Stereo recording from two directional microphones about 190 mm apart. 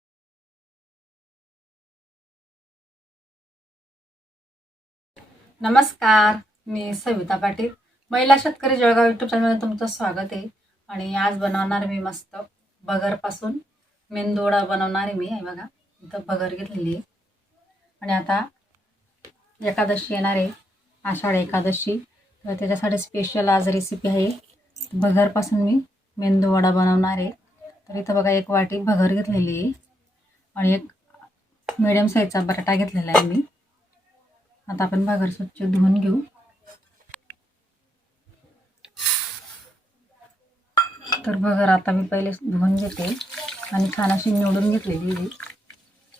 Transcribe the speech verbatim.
नमस्कार, मी सविता पाटील, महिला शेतकरी जळगाव यूट्यूब चॅनलमध्ये तुमचं स्वागत आहे। आणि आज बनवणार मी मस्त बगरपासून मेंदूवडा बनवणार आहे मी। आहे बघा, इथं बगर घेतलेली आहे आणि आता एकादशी येणार आहे, आषाढ एकादशी, तर त्याच्यासाठी स्पेशल आज रेसिपी आहे। बगरपासून मी मेंदूवडा बनवणार आहे। तर इथं बघा एक वाटी बगर घेतलेली आहे आणि एक मीडियम साईजचा बटाटा घेतलेला आहे मी। आता आपण बगर स्वच्छ धुवून घेऊ। तर बगर आता मी पहिले धुवून घेते आणि छान अशी निवडून घेतलेली आहे।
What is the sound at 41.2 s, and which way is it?
A woman's voice, 5° left (ahead or behind).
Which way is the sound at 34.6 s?
15° left (ahead or behind).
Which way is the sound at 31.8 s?
15° left (ahead or behind).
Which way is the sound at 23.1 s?
15° left (ahead or behind).